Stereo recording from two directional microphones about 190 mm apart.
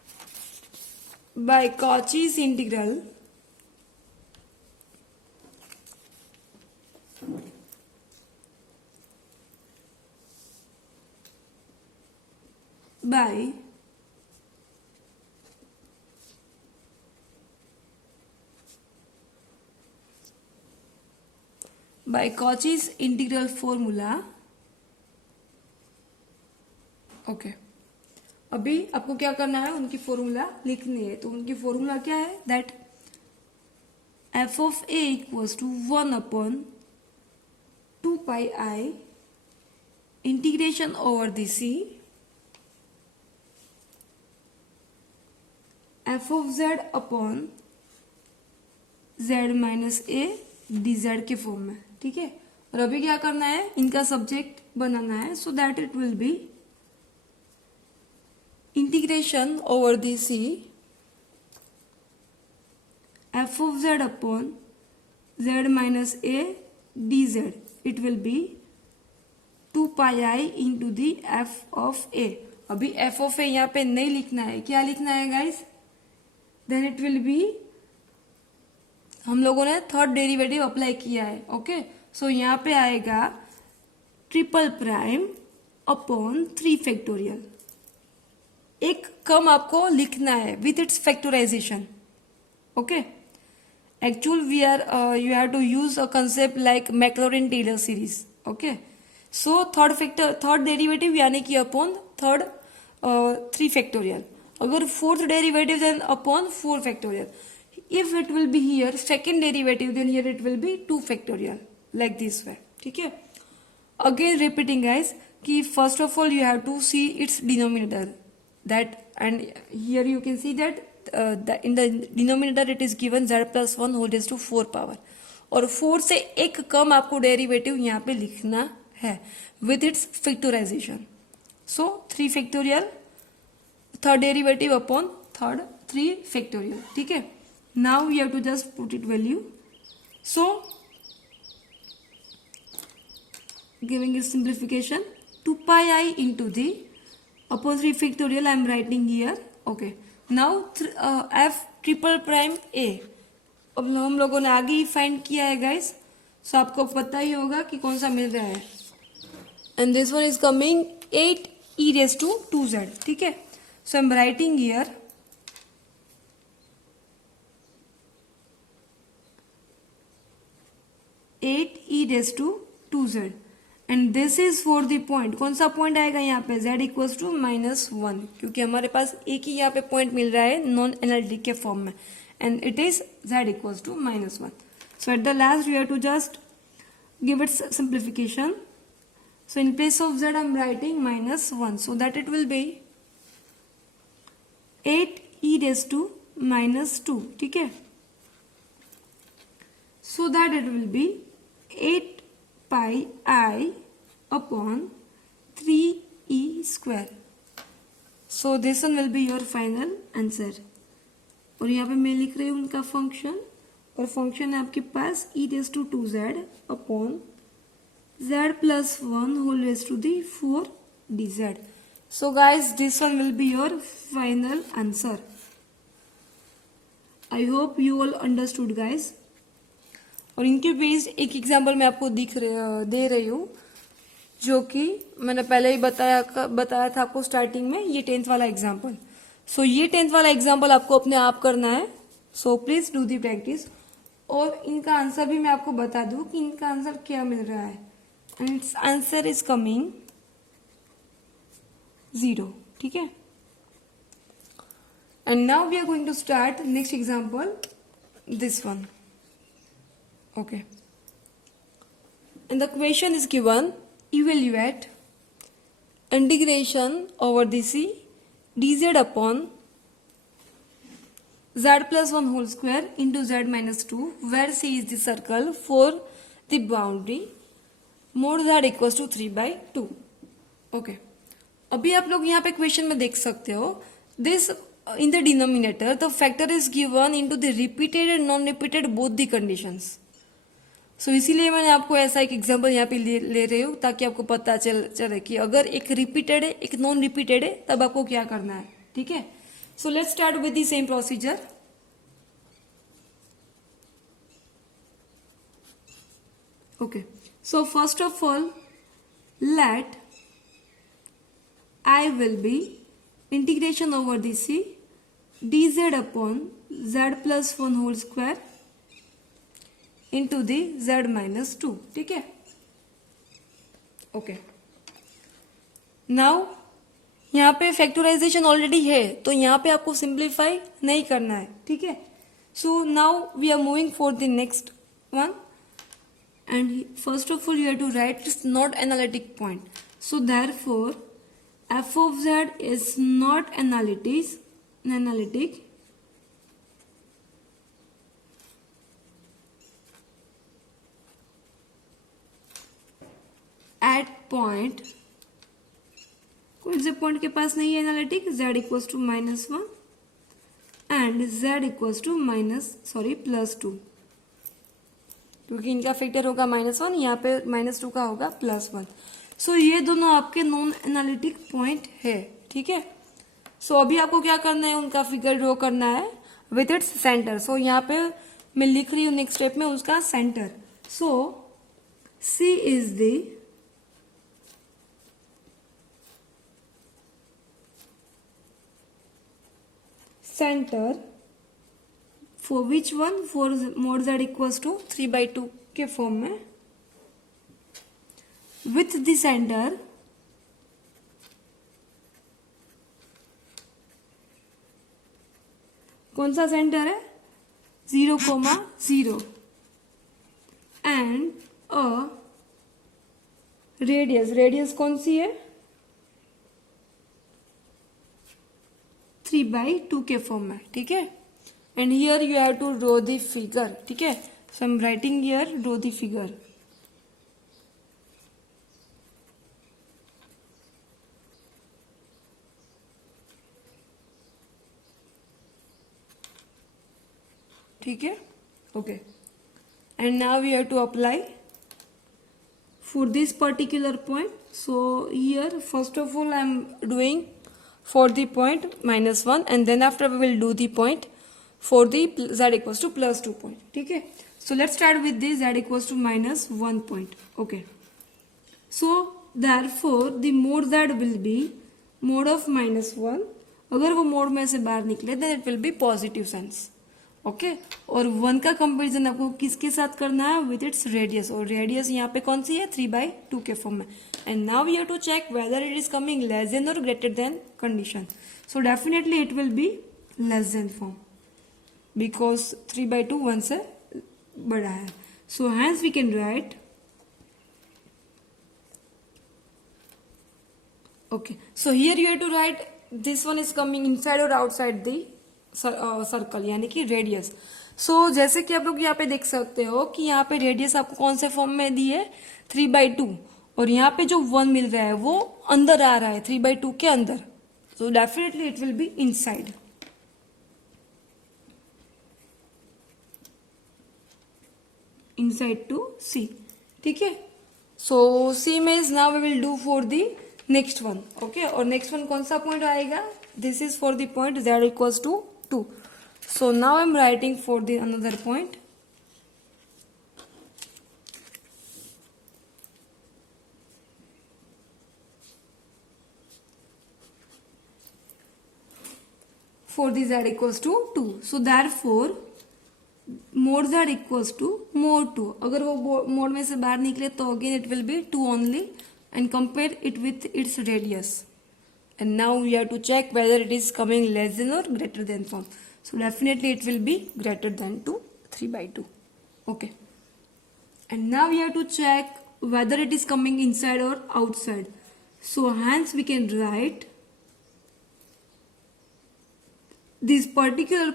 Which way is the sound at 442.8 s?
40° left (ahead or behind).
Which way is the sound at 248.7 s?
35° left (ahead or behind).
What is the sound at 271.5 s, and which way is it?
A woman's voice, 30° left (ahead or behind).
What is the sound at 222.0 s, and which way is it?
A woman's voice, 25° left (ahead or behind).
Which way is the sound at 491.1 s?
40° left (ahead or behind).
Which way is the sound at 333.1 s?
30° left (ahead or behind).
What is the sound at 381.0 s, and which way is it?
A woman's voice, 40° left (ahead or behind).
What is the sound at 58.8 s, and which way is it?
A woman's voice, 45° left (ahead or behind).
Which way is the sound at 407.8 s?
35° left (ahead or behind).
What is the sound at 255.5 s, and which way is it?
A woman's voice, 40° left (ahead or behind).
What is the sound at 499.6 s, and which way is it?
Speech, 25° left (ahead or behind).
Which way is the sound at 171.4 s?
40° left (ahead or behind).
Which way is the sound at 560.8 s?
45° left (ahead or behind).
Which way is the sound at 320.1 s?
45° left (ahead or behind).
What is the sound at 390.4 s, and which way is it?
A woman's voice, 30° left (ahead or behind).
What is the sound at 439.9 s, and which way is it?
Speech, 40° left (ahead or behind).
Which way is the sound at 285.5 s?
45° left (ahead or behind).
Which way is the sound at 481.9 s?
35° left (ahead or behind).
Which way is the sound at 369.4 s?
40° left (ahead or behind).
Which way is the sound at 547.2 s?
45° left (ahead or behind).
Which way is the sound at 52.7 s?
50° left (ahead or behind).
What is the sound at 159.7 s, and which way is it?
A woman's voice, 25° left (ahead or behind).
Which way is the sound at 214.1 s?
40° left (ahead or behind).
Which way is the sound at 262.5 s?
35° left (ahead or behind).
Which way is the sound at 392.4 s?
35° left (ahead or behind).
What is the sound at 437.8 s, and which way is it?
A woman's voice, 40° left (ahead or behind).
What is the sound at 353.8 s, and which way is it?
Speech, 45° left (ahead or behind).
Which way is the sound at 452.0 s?
25° left (ahead or behind).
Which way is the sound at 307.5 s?
45° left (ahead or behind).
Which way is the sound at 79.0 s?
45° left (ahead or behind).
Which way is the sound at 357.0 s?
45° left (ahead or behind).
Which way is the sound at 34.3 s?
45° left (ahead or behind).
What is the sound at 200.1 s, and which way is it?
A woman's voice, 45° left (ahead or behind).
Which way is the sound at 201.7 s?
40° left (ahead or behind).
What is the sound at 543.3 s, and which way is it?
Speech, 45° left (ahead or behind).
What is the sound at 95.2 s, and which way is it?
A woman's voice, 40° left (ahead or behind).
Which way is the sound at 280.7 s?
50° left (ahead or behind).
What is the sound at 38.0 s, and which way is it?
A woman's voice, 50° left (ahead or behind).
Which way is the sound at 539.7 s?
45° left (ahead or behind).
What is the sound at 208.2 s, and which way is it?
A woman's voice, 30° left (ahead or behind).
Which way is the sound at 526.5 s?
20° left (ahead or behind).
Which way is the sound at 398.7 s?
40° left (ahead or behind).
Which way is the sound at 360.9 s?
40° left (ahead or behind).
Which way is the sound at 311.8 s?
45° left (ahead or behind).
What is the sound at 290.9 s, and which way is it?
A woman's voice, 45° left (ahead or behind).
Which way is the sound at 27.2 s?
50° left (ahead or behind).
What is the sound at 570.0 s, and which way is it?
A woman's voice, 40° left (ahead or behind).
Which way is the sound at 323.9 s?
40° left (ahead or behind).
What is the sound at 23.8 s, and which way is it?
Speech, 50° left (ahead or behind).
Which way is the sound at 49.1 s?
45° left (ahead or behind).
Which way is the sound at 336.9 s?
45° left (ahead or behind).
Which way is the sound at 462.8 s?
30° left (ahead or behind).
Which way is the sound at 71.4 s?
45° left (ahead or behind).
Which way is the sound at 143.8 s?
40° left (ahead or behind).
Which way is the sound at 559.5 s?
35° left (ahead or behind).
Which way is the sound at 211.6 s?
35° left (ahead or behind).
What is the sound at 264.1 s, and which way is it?
A woman's voice, 40° left (ahead or behind).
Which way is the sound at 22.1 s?
50° left (ahead or behind).